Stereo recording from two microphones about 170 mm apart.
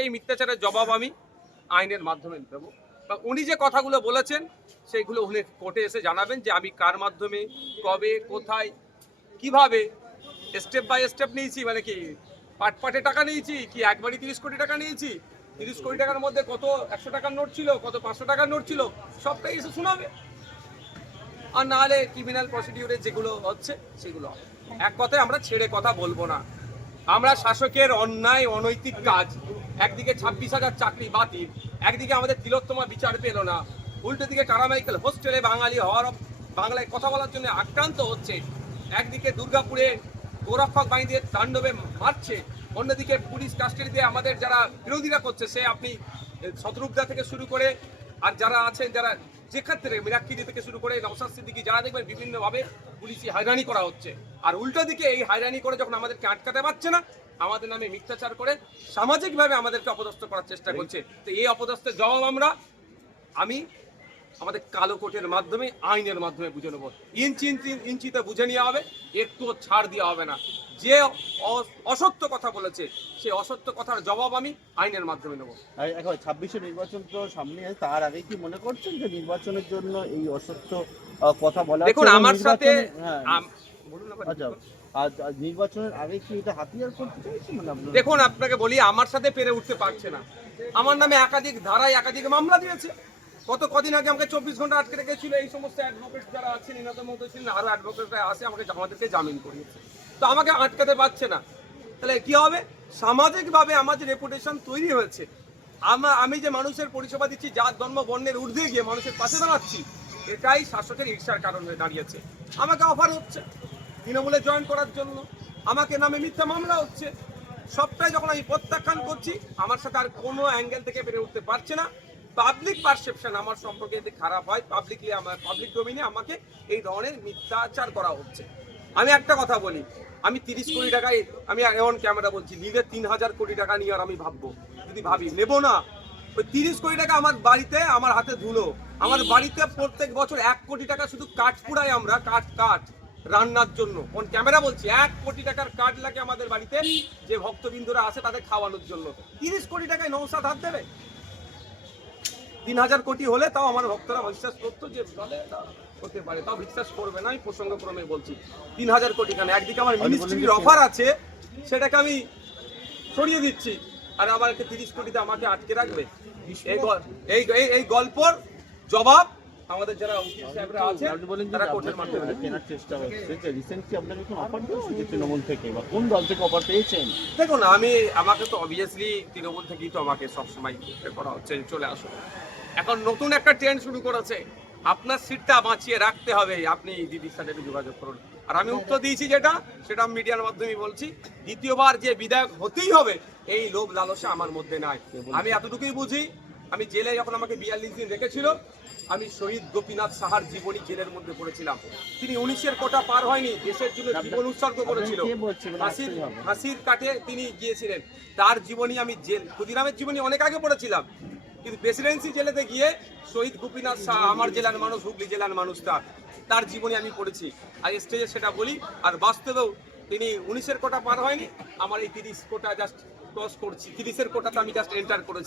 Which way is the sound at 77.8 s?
5° left (ahead or behind).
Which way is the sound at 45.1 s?
25° right (ahead or behind).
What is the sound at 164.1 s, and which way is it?
A man's voice, 20° right (ahead or behind).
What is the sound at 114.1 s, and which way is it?
A man's voice, 20° right (ahead or behind).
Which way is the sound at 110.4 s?
15° right (ahead or behind).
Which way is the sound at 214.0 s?
20° right (ahead or behind).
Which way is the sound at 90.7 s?
20° right (ahead or behind).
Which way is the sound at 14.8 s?
20° right (ahead or behind).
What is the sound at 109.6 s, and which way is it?
Vehicle, 35° left (ahead or behind).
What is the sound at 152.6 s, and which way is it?
A man's voice, 15° right (ahead or behind).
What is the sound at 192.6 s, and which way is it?
A man's voice, 20° right (ahead or behind).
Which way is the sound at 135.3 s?
20° right (ahead or behind).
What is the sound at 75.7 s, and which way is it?
A man's voice, 5° left (ahead or behind).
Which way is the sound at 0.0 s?
Centre (ahead or behind).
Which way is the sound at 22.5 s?
25° right (ahead or behind).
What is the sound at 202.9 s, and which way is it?
A man's voice, 20° right (ahead or behind).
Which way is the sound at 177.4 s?
15° right (ahead or behind).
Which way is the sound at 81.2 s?
20° left (ahead or behind).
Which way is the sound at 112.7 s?
20° right (ahead or behind).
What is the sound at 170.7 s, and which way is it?
A man's voice, 20° right (ahead or behind).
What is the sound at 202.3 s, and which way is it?
Speech, 15° right (ahead or behind).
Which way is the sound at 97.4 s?
20° right (ahead or behind).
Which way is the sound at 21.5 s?
25° right (ahead or behind).